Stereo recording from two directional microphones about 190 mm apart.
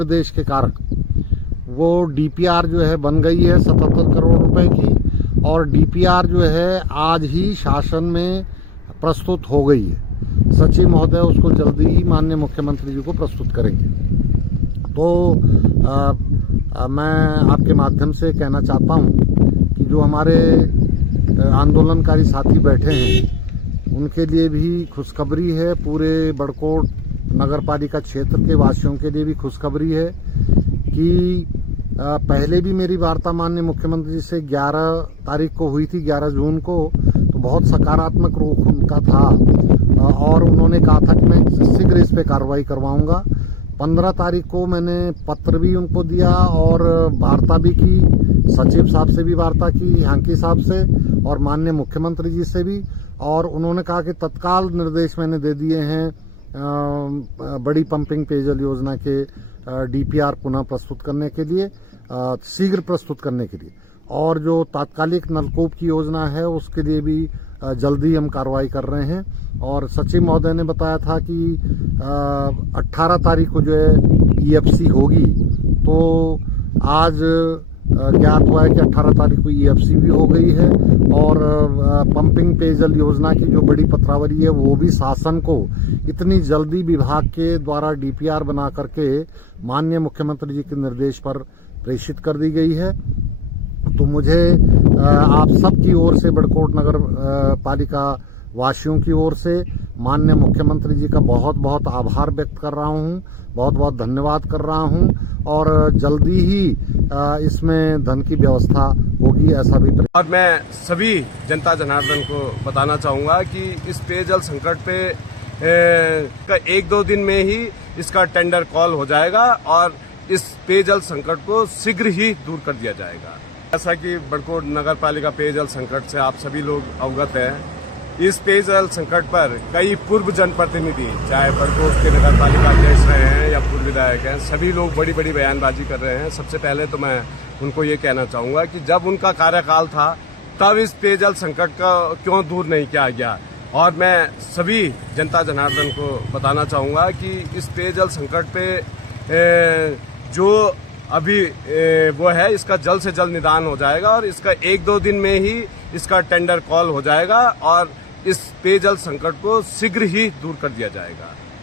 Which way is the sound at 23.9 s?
15° right (ahead or behind).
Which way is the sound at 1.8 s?
10° right (ahead or behind).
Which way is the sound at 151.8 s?
20° left (ahead or behind).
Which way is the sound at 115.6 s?
20° left (ahead or behind).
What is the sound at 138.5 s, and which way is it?
A man's voice, 20° left (ahead or behind).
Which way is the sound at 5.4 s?
10° right (ahead or behind).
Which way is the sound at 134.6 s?
25° left (ahead or behind).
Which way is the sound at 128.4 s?
20° left (ahead or behind).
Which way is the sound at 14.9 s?
10° right (ahead or behind).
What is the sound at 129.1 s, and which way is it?
Speech, 25° left (ahead or behind).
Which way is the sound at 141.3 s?
30° left (ahead or behind).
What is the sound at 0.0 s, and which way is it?
Speech, 10° right (ahead or behind).